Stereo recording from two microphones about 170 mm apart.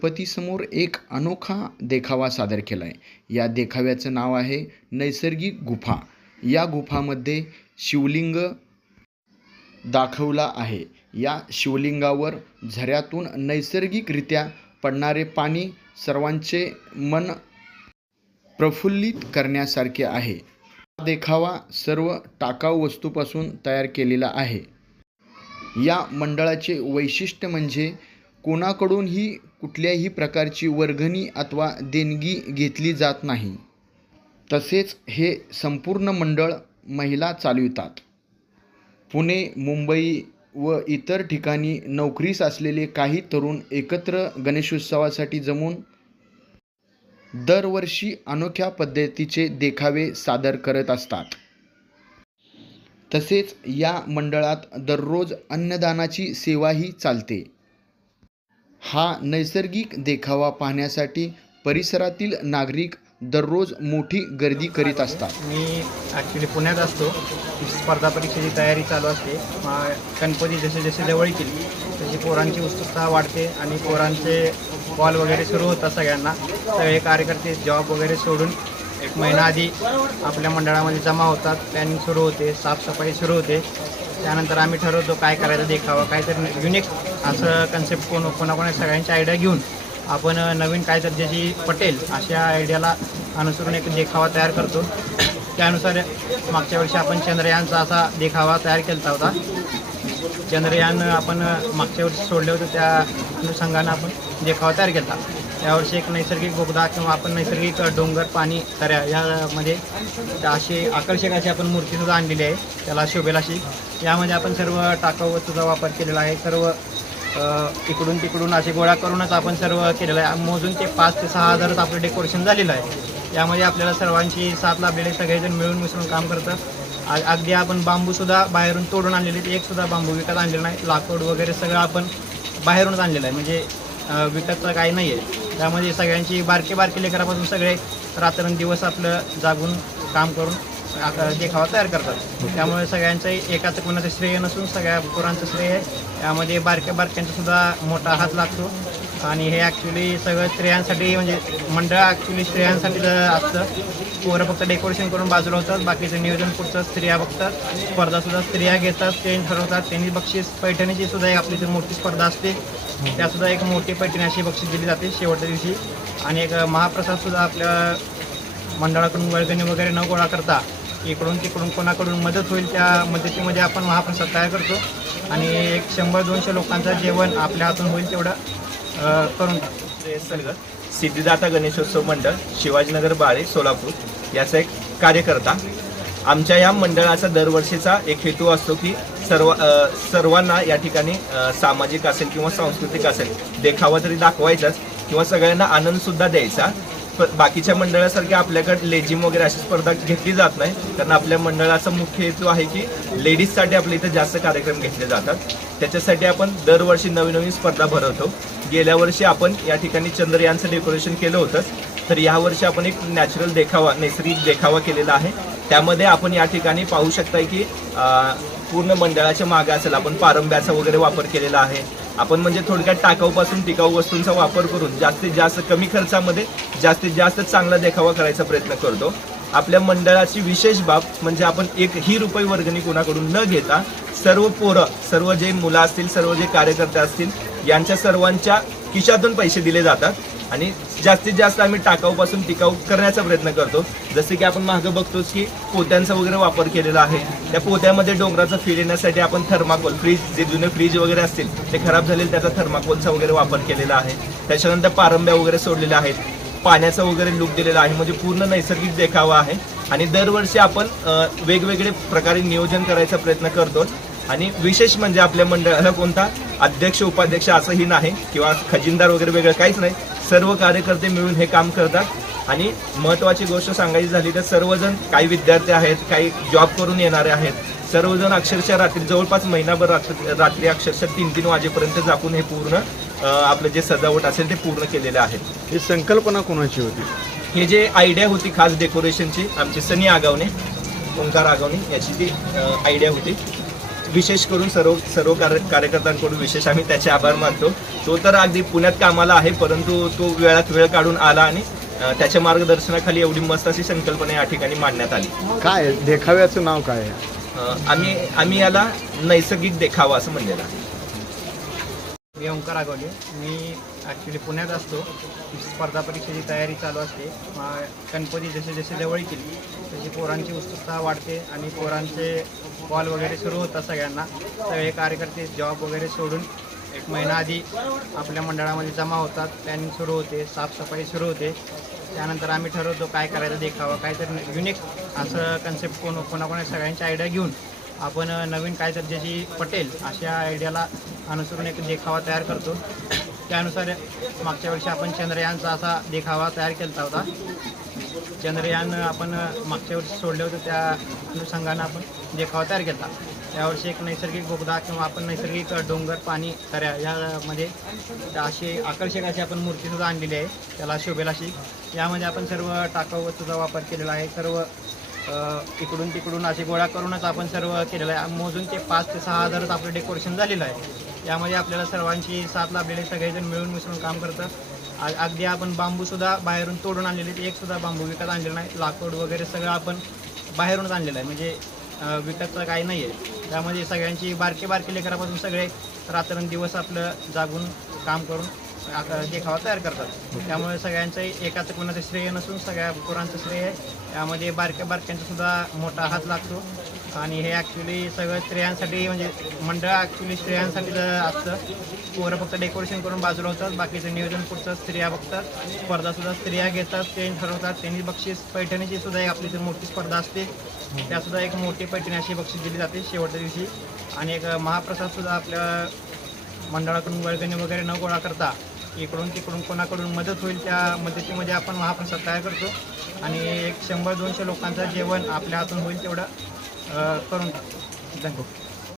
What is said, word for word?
गणपतीसमोर एक अनोखा देखावा सादर केला आहे। या देखाव्याचं नाव आहे नैसर्गिक गुफा। या गुफामध्ये शिवलिंग दाखवला आहे। या शिवलिंगावर झऱ्यातून नैसर्गिकरित्या पडणारे पाणी सर्वांचे मन प्रफुल्लित करण्यासारखे आहे। हा देखावा सर्व टाकाऊ वस्तूपासून तयार केलेला आहे। या मंडळाचे वैशिष्ट्य म्हणजे कोणाकडूनही कुठल्याही प्रकारची वर्गणी अथवा देणगी घेतली जात नाही। तसेच हे संपूर्ण मंडळ महिला चालवितात। पुणे, मुंबई व इतर ठिकाणी नोकरीस असलेले काही तरुण एकत्र गणेशोत्सवासाठी जमून दरवर्षी अनोख्या पद्धतीचे देखावे सादर करत असतात। तसेच या मंडळात दररोज अन्नदानाची सेवाही चालते। हा नैसर्गिक देखावा पाहण्यासाठी परिसरातील नागरिक दररोज मोठी गर्दी करीत असतात। मी ॲक्च्युली पुण्यात असतो। स्पर्धा परीक्षेची तयारी चालू असते। गणपती जसे जसे जवळ येतील तशी पोरांची उत्सुकता वाढते आणि पोरांचे बॉल वगैरे सुरू होतात। सगळ्यांना सगळे कार्यकर्ते जॉब वगैरे सोडून एक महिना आधी आपल्या मंडळामध्ये जमा होतात। प्लॅनिंग सुरू होते, साफसफाई सुरू होते। त्यानंतर आम्ही ठरवतो काय करायचं देखावा, काहीतरी युनिक असं कन्सेप्ट कोण कोणाकोणा सगळ्यांची आयडिया घेऊन आपण नवीन काहीतरी ज्याची पटेल अशा आयडियाला अनुसरून एक देखावा तयार करतो। त्यानुसार मागच्या वर्षी आपण चंद्रयानचा असा देखावा तयार केला होता। चंद्रयान आपण मागच्या वर्षी सोडले होते, त्या अनुषंगानं आपण देखावा तयार केला। यावर्षी एक नैसर्गिक बोगदा किंवा आपण नैसर्गिक डोंगर, पाणी, दऱ्या यामध्ये अशी आकर्षक अशी आपण मूर्तीसुद्धा आणलेली आहे, त्याला शोभेल अशी। यामध्ये आपण सर्व टाकाऊ वस्तूचा वापर केलेला आहे। सर्व इकडून तिकडून असे गोळा करूनच आपण सर्व केलेलं आहे। मोजून ते पाच ते सहा हजारच आपलं डेकोरेशन झालेलं आहे। यामध्ये आपल्याला सर्वांची साथ लाभलेले सगळेजण मिळून मिसळून काम करतात। अगदी आपण बांबूसुद्धा बाहेरून तोडून आणलेले, एकसुद्धा बांबू विकत आणलेला नाही। लाकूड वगैरे सगळं आपण बाहेरूनच आणलेलं आहे, म्हणजे विकतचं काही नाही आहे। त्यामध्ये सगळ्यांची बारके बारके लेकरापासून सगळे रात्रंदिवस आपलं जागून काम करून देखावा तयार करतात। त्यामुळे सगळ्यांचं एकाचं कोणाचं श्रेय नसून सगळ्या पोरांचं श्रेय आहे। यामध्ये बारक्या बारक्यांचा सुद्धा मोठा हात लागतो आणि हे ॲक्च्युली सगळं स्त्रियांसाठी, म्हणजे मंडळ ॲक्च्युली स्त्रियांसाठी असतं। पोरं फक्त डेकोरेशन करून बाजूला होतात, बाकीचं नियोजन पुढचं स्त्रिया बघतात। स्पर्धासुद्धा स्त्रिया घेतात, ते ठरवतात। त्यांनी बक्षीस पैठणीची सुद्धा एक आपली मोठी स्पर्धा असते, त्यासुद्धा एक मोठी पैठणी अशी बक्षीस दिली जाते शेवटच्या दिवशी। आणि एक महाप्रसादसुद्धा आपल्या मंडळाकडून वर्गणी वगैरे न गोळा करता इकडून तिकडून कोणाकडून मदत होईल त्या मदतीमध्ये आपण महाप्रसाद तयार करतो आणि एक शंभर दोनशे लोकांचं जेवण आपल्या हातून होईल तेवढं करून टाकतो। सिद्धिदाता गणेशोत्सव मंडळ, शिवाजीनगर, बाळे, सोलापूर याचा एक कार्यकर्ता। आमच्या या मंडळाचा दरवर्षीचा एक हेतू असतो की सर्व सर्वांना या ठिकाणी सामाजिक असेल किंवा सांस्कृतिक असेल देखावा तरी दाखवायचाच किंवा सगळ्यांना आनंदसुद्धा द्यायचा। बाकीच्या मंडळासारखे आपल्याकडे लेझिम वगैरे अशी स्पर्धा घेतली जात नाही, कारण आपल्या मंडळाचा मुख्य हेतू आहे की लेडीजसाठी आपल्या इथं जास्त कार्यक्रम घेतले जातात। त्याच्यासाठी आपण दरवर्षी नवीन नवीन स्पर्धा भरवतो। गेल्या वर्षी आपण या ठिकाणी चंद्रयानचं डेकोरेशन केलं होतं, तर यावर्षी आपण एक नॅचरल देखावा, नैसर्गिक देखावा केलेला आहे। त्यामध्ये आपण या ठिकाणी पाहू शकता की पूर्ण मंडळाच्या मागे असेल आपण पारंब्याचा वगैरे वापर केलेला आहे। आपण म्हणजे थोडक्यात टाकाऊपासून टिकाऊ वस्तूंचा वापर करून जास्तीत जास्त कमी खर्चामध्ये जास्तीत जास्त चांगला देखावा करायचा प्रयत्न करतो। आपल्या मंडळाची विशेष बाब म्हणजे आपण एकही रुपये वर्गणी कोणाकडून न घेता सर्व पोरं, सर्व जे मुलं असतील, सर्व जे कार्यकर्ते असतील यांच्या सर्वांच्या खिशातून पैसे दिले जातात आणि जास्तीत जास्त आम्ही टाकाऊपासून टिकाऊ करण्याचा प्रयत्न करतो. जसे की आपण मागं बघतोच की पोत्यांचा वगैरे वापर केलेला आहे. त्या पोत्यामध्ये डोंगराचा फील येण्यासाठी आपण थर्माकोल, फ्रीज जे जुने फ्रीज वगैरे असतील ते खराब झालेले त्याचा थर्माकोलचा वगैरे वापर केलेला आहे. त्याच्यानंतर पारंब्या वगैरे सोडलेल्या आहेत, पाण्याचा वगैरे लूक दिलेला आहे, म्हणजे पूर्ण नैसर्गिक देखावा आहे. आणि दरवर्षी आपण वेगवेगळे प्रकारे नियोजन करायचा प्रयत्न करतो. आणि विशेष म्हणजे आपल्या मंडळाला कोणता अध्यक्ष उपाध्यक्ष असंही नाही किंवा खजिनदार वगैरे वेगळं काहीच नाही. सर्व कार्यकर्ते मिळून हे काम करतात. आणि महत्त्वाची गोष्ट सांगायची झाली तर सर्वजण, काही विद्यार्थी आहेत, काही जॉब करून येणारे आहेत, सर्वजण अक्षरशः रात्री जवळपास महिनाभर रात्री रात्री अक्षरशः तीन तीन वाजेपर्यंत जागून हे पूर्ण आपलं जे सजावट असेल ते पूर्ण केलेले आहेत. ही संकल्पना कोणाची होती? हे जे आयडिया होती खास डेकोरेशनची आमची सनी आगावणे, ओंकार आगावणे याची ती आयडिया होती. विशेष करून सर्व सर्व कार्य कार्यकर्त्यांकडून विशेष आम्ही त्याचे आभार मानतो. तो तर अगदी पुण्यात कामाला आहे, परंतु तो वेळात वेळ काढून आला आणि त्याच्या मार्गदर्शनाखाली एवढी मस्त अशी संकल्पना या ठिकाणी मांडण्यात आली. काय देखाव्याचं नाव काय आहे? आम्ही आम्ही याला नैसर्गिक देखावा असं म्हणलेलं आहे. मी ओंकार आगावले. मी ॲक्च्युली पुण्यात असतो. स्पर्धा परीक्षेची तयारी चालू असते. गणपती जसे जसे जवळ येतील तशी पोरांची उत्सुकता वाढते आणि पोरांचे बॉल वगैरे सुरू होतात. सगळ्यांना सगळे कार्यकर्ते जॉब वगैरे सोडून एक महिना आधी आपल्या मंडळामध्ये जमा होतात. प्लॅनिंग सुरू होते, साफसफाई सुरू होते. त्यानंतर आम्ही ठरवतो काय करायचं, देखावा काहीतरी युनिक असं कन्सेप्ट कोण कोणाकोणा सगळ्यांची आयडिया घेऊन आपण नवीन काहीतरी ज्याची पटेल अशा आयडियाला अनुसरून एक देखावा तयार करतो. त्यानुसार मागच्या वर्षी आपण चंद्रयानचा असा देखावा तयार केला होता. चंद्रयान आपण मागच्या वर्षी सोडले होते, त्या अनुषंगानं आपण देखावा तयार केला. यावर्षी एक नैसर्गिक बोगदा किंवा आपण नैसर्गिक डोंगर, पाणी, दऱ्या यामध्ये अशी आकर्षक अशी आपण मूर्तीसुद्धा आणलेली आहे, त्याला शोभेल अशी. यामध्ये आपण सर्व टाकाऊ वस्तूचा वापर केलेला आहे. सर्व इकडून तिकडून असे गोळा करूनच आपण सर्व केलेलं आहे. मोजून ते पाच ते सहा हजारच आपलं डेकोरेशन झालेलं आहे. यामध्ये आपल्याला सर्वांची साथ लाभलेले, सगळेजण मिळून मिसळून काम करतात. अगदी आपण बांबूसुद्धा बाहेरून तोडून आणलेले, एकसुद्धा बांबू विकत आणलेला नाही. लाकूड वगैरे सगळं आपण बाहेरूनच आणलेलं आहे, म्हणजे विकतचं काही नाही आहे. त्यामध्ये सगळ्यांची बारके बारके लेकरापासून सगळे रात्रंदिवस आपलं जागून काम करून देखावा तयार करतात. त्यामुळे सगळ्यांचं एकाचं कोणाचं श्रेय नसून सगळ्या पोरांचं श्रेय आहे. यामध्ये बारक्या बारक्यांचा सुद्धा मोठा हात लागतो. आणि हे ॲक्च्युली सगळं स्त्रियांसाठी, म्हणजे मंडळ ॲक्च्युली स्त्रियांसाठी असतं. पोरं फक्त डेकोरेशन करून बाजूला होतात, बाकीचं नियोजन पुढचं स्त्रिया बघतात. स्पर्धासुद्धा स्त्रिया घेतात, ते ठरवतात. त्यांनी बक्षीस पैठणीची सुद्धा एक आपली मोठी स्पर्धा असते, त्यासुद्धा एक मोठी पैठणी अशी बक्षीस दिली जाते शेवटच्या दिवशी. आणि एक महाप्रसादसुद्धा आपल्या मंडळाकडून वर्गणी वगैरे न गोळा करता इकडून तिकडून कोणाकडून मदत होईल त्या मदतीमध्ये आपण महाप्रसाद तयार करतो. आणि एक शंभर दोनशे लोकांचं जेवण आपल्या हातून होईल तेवढं करून टाकतो.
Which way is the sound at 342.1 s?
10° left (ahead or behind).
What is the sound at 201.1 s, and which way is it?
Speech, 5° left (ahead or behind).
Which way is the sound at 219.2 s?
10° left (ahead or behind).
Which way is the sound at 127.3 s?
5° left (ahead or behind).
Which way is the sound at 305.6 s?
Centre (ahead or behind).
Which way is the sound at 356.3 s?
5° left (ahead or behind).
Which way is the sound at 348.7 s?
5° left (ahead or behind).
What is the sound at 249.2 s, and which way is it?
Speech, 5° left (ahead or behind).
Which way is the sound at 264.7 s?
10° left (ahead or behind).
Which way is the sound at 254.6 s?
5° left (ahead or behind).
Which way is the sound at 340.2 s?
5° left (ahead or behind).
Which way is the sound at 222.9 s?
10° left (ahead or behind).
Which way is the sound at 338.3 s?
5° left (ahead or behind).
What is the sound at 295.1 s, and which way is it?
Speech, 15° left (ahead or behind).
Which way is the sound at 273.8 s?
10° left (ahead or behind).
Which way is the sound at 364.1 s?
15° right (ahead or behind).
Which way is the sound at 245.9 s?
10° left (ahead or behind).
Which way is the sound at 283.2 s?
5° left (ahead or behind).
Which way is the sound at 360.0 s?
Centre (ahead or behind).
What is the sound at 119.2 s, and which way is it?
Speech, centre (ahead or behind).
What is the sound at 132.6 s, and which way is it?
Speech, 5° left (ahead or behind).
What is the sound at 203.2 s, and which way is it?
Speech, 5° left (ahead or behind).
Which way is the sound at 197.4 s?
5° left (ahead or behind).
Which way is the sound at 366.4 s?
5° right (ahead or behind).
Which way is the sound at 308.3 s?
5° left (ahead or behind).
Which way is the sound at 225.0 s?
10° left (ahead or behind).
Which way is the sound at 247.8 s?
10° left (ahead or behind).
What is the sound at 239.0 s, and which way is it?
Speech, 10° left (ahead or behind).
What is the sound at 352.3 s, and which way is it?
Speech, 5° left (ahead or behind).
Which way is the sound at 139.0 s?
5° left (ahead or behind).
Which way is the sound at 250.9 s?
5° left (ahead or behind).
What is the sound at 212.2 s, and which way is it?
Speech, 10° left (ahead or behind).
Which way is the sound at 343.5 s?
5° left (ahead or behind).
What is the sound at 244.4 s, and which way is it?
Speech, centre (ahead or behind).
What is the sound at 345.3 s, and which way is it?
Speech, 10° left (ahead or behind).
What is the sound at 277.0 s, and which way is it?
Speech, 10° left (ahead or behind).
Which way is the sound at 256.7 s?
10° left (ahead or behind).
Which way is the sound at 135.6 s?
5° left (ahead or behind).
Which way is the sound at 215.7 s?
5° left (ahead or behind).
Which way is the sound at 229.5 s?
5° left (ahead or behind).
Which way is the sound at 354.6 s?
10° left (ahead or behind).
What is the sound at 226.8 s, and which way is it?
Speech, 10° left (ahead or behind).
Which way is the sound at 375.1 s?
5° left (ahead or behind).